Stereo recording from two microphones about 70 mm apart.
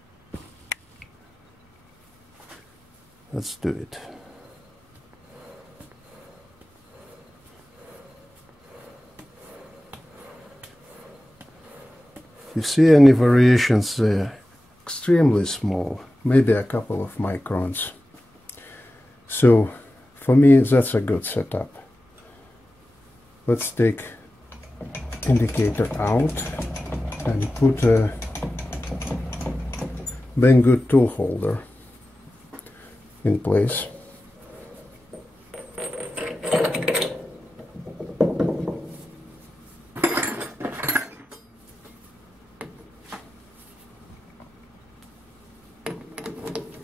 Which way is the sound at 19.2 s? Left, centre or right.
Left.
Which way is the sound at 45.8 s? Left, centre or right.
Centre.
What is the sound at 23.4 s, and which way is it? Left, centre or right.
Speech, left.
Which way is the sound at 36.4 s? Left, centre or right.
Centre.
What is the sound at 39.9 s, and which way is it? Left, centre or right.
Cutlery, right.